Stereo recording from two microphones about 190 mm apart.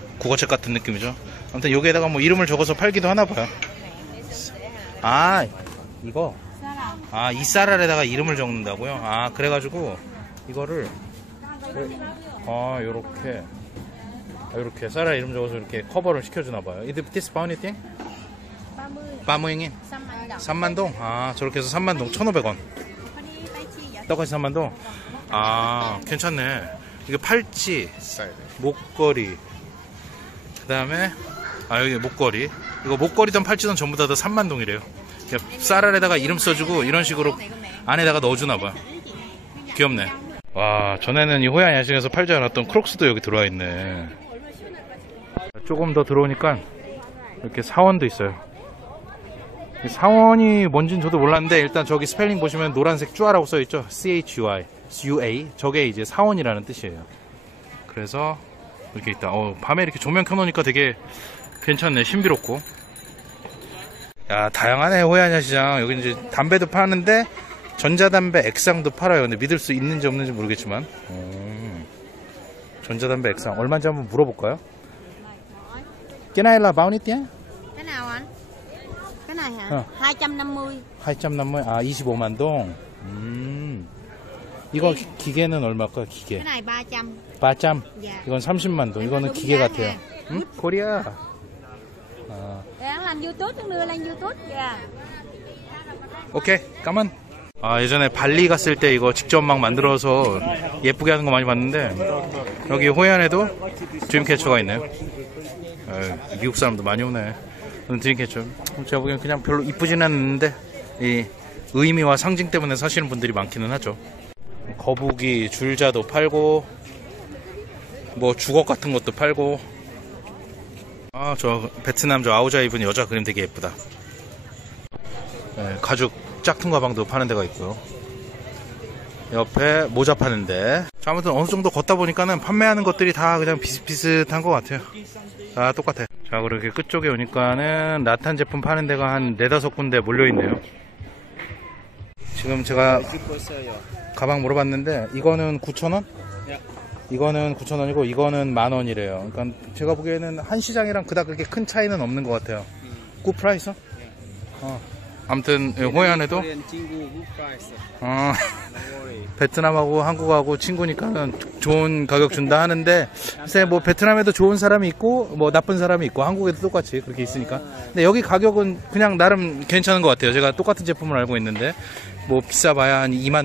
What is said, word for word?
국어책 같은 느낌이죠. 아무튼 여기에다가 뭐 이름을 적어서 팔기도 하나봐요. 아 이거 아 이 쌀알에다가 이름을 적는다고요? 아 그래가지고 이거를 아 요렇게 아, 요렇게 쌀알 이름 적어서 이렇게 커버를 시켜주나봐요. Is this how anything? 빠무잉인? 삼만동? 아 저렇게 해서 삼만동 천오백 원. 떡까지 삼만동? 아 괜찮네. 이게 팔찌, 목걸이, 그 다음에 아 여기 목걸이, 이거 목걸이든 팔찌든 전부 다 다 삼만동이래요. 쌀알에다가 이름 써주고 이런 식으로 안에다가 넣어주나봐요. 귀엽네. 와 전에는 이 호양 야식에서 팔지 않았던 크록스도 여기 들어와 있네. 조금 더 들어오니까 이렇게 사원도 있어요. 사원이 뭔진 저도 몰랐는데 일단 저기 스펠링 보시면 노란색 쭈아라고 써있죠. 씨 에이치 유 아이, 유 에이 저게 이제 사원이라는 뜻이에요. 그래서 이렇게 있다. 어, 밤에 이렇게 조명 켜놓으니까 되게 괜찮네. 신비롭고. 야 다양하네 호야냐 시장. 여기 이제 담배도 파는데 전자담배 액상도 팔아요. 근데 믿을 수 있는지 없는지 모르겠지만 음, 전자담배 액상 얼마인지 한번 물어볼까요? Cái này là bao nhiêu tiền? Cái nào anh? Cái này hả? 어. 이백오십. 이백오십. 아, 이십오만 동. 음. 이거 기, 기계는 얼마일까? 기계. Cái này ba trăm. ba trăm. Dạ. 이건 삼십만 동. 이거는 기계 같아요. 응? 코리아. 아. Đang làm YouTube, đưa lên YouTube kìa. 오케이. 까만. 아, 예전에 발리 갔을 때 이거 직접 막 만들어서 예쁘게 하는 거 많이 봤는데 여기 호이안에도 드림캐쳐가 있네요. 에이, 미국 사람도 많이 오네. 드림캐쳐. 제가 보기엔 그냥 별로 이쁘진 않는데 이 의미와 상징 때문에 사시는 분들이 많기는 하죠. 거북이 줄자도 팔고 뭐 주걱 같은 것도 팔고. 아, 저 베트남 저 아우자 입은 여자 그림 되게 예쁘다. 네, 가죽 짝퉁 가방도 파는 데가 있고요. 옆에 모자 파는데. 자, 아무튼 어느 정도 걷다 보니까는 판매하는 것들이 다 그냥 비슷비슷한 것 같아요. 다 똑같아. 자, 그렇게 끝쪽에 오니까는 라탄 제품 파는 데가 한 네다섯 군데 몰려있네요. 지금 제가 가방 물어봤는데 이거는 구천 원? 이거는 구천 원이고 이거는 만 원이래요. 그러니까 제가 보기에는 한 시장이랑 그닥 그렇게 큰 차이는 없는 것 같아요. 굿 프라이스? 어. 아무튼 호이안에도 어, 베트남하고 한국하고 친구니까 좋은 가격 준다 하는데 글쎄 뭐 베트남에도 좋은 사람이 있고 뭐 나쁜 사람이 있고 한국에도 똑같이 그렇게 있으니까. 근데 여기 가격은 그냥 나름 괜찮은 것 같아요. 제가 똑같은 제품을 알고 있는데 뭐 비싸봐야 한 이만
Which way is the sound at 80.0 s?
20° right (ahead or behind).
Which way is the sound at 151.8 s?
20° left (ahead or behind).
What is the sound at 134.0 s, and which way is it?
A man's voice, 5° left (ahead or behind).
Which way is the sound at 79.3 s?
15° right (ahead or behind).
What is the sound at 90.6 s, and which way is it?
A man's voice, 15° left (ahead or behind).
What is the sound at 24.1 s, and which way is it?
Speech, centre (ahead or behind).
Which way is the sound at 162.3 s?
15° left (ahead or behind).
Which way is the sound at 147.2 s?
Centre (ahead or behind).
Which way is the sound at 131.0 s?
5° left (ahead or behind).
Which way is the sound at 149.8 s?
15° left (ahead or behind).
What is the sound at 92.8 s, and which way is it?
A woman's voice, 15° right (ahead or behind).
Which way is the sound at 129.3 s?
15° left (ahead or behind).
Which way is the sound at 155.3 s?
Centre (ahead or behind).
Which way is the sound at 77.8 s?
Centre (ahead or behind).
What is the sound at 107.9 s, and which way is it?
Speech, 5° left (ahead or behind).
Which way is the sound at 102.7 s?
Centre (ahead or behind).